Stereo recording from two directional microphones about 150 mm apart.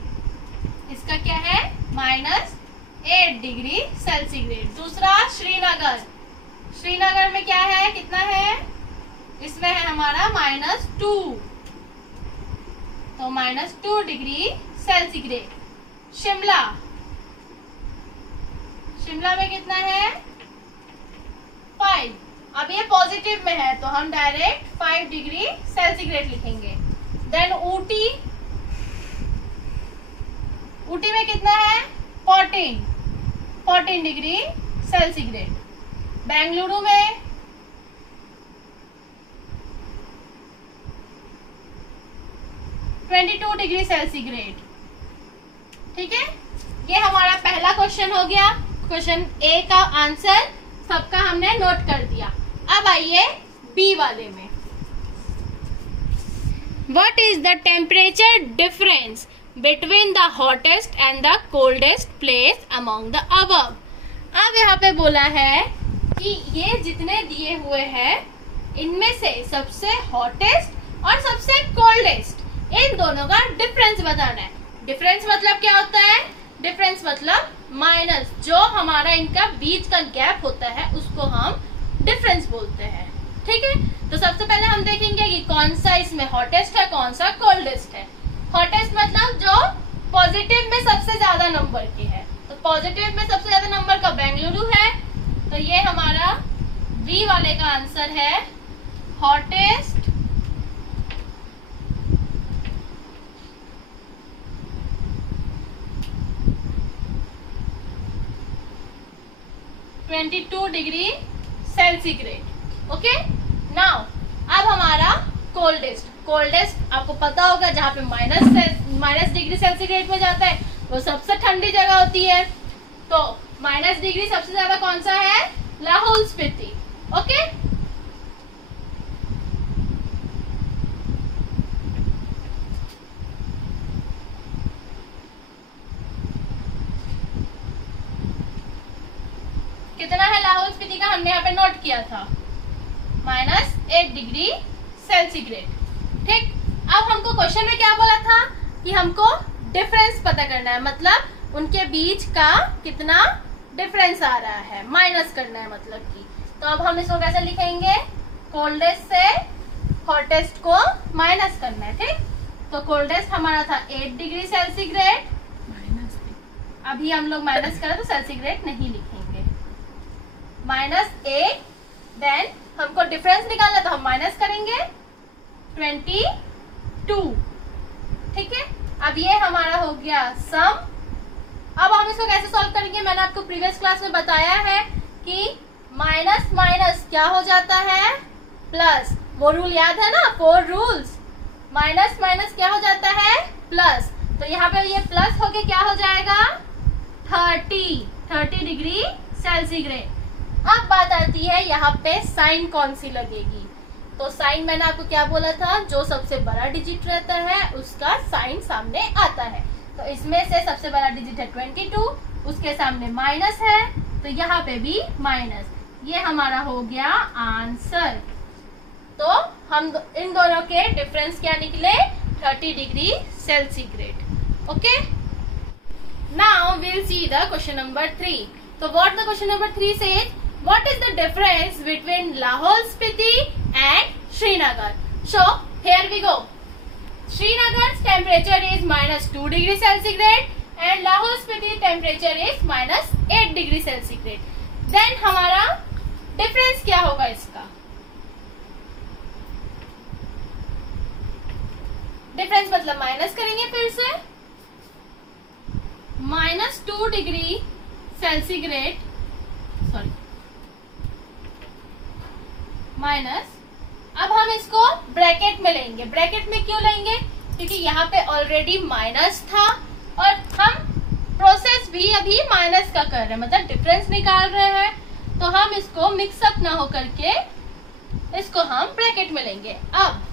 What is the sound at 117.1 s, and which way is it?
A woman's voice, 20° right (ahead or behind).